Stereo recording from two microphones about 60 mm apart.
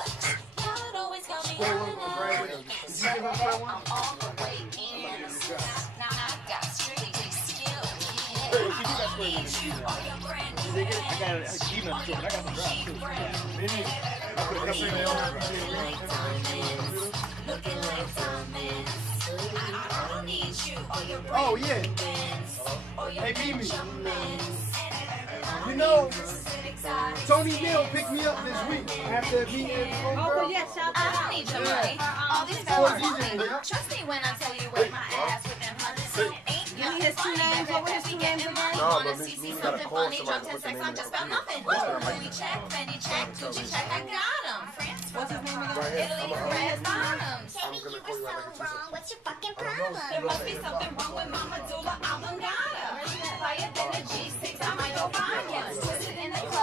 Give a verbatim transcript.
Oh yeah. Hey, Mimi. You know, Tony Neal picked me up this week after meeting. Oh yeah, shout out. I don't need your money. All these guys want me. Trust me when I tell you where my ass with them hundreds. You need his two names. What was his two names again? Wanna see see something funny? Drop ten seconds. I'm just about nothing. Fendi check, Fendi check, Gucci check. I got him. What's his name again? Italy red bottoms. Baby, you were so wrong. What's your fucking problem? There must be something wrong with my medulla oblongata. Fire than the G six. I might go find ya. Twisted in the club.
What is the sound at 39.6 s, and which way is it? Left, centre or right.
Speech, centre.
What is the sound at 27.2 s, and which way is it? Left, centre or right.
Speech, left.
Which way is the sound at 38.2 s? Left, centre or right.
Centre.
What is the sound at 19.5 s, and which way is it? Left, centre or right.
Fowl, centre.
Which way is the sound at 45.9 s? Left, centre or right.
Centre.